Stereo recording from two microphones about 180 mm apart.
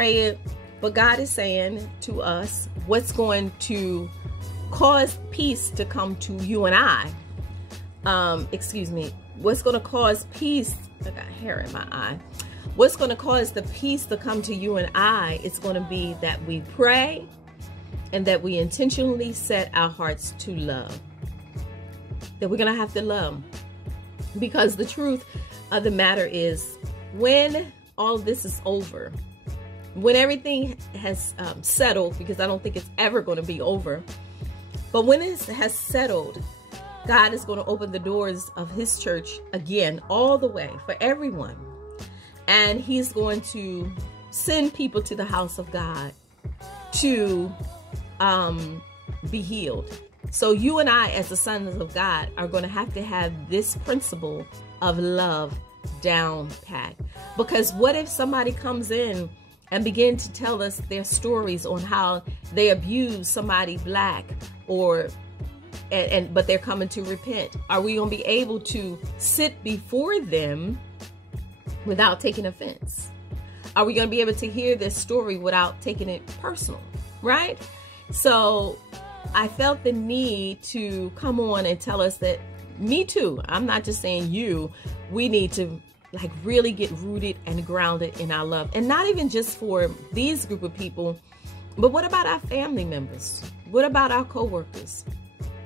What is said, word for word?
But God is saying to us what's going to cause peace to come to you and I. Um, excuse me. What's going to cause peace? I got hair in my eye. What's going to cause the peace to come to you and I? It's going to be that we pray and that we intentionally set our hearts to love. That we're going to have to love. Because the truth of the matter is, when all of this is over, when everything has um, settled, because I don't think it's ever going to be over, but when it has settled, God is going to open the doors of his church again, all the way for everyone. And he's going to send people to the house of God to um, be healed. So you and I, as the sons of God, are going to have to have this principle of love down pat. Because what if somebody comes in and begin to tell us their stories on how they abuse somebody black, or and, and but they're coming to repent? Are we going to be able to sit before them without taking offense? Are we going to be able to hear this story without taking it personal? Right? So I felt the need to come on and tell us that, me too, I'm not just saying you, we need to like really get rooted and grounded in our love. And not even just for these group of people, but what about our family members? What about our co-workers?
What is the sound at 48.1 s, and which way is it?
Speech, 15° left (ahead or behind).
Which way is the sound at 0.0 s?
15° left (ahead or behind).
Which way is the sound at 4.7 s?
15° left (ahead or behind).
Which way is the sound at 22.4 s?
15° left (ahead or behind).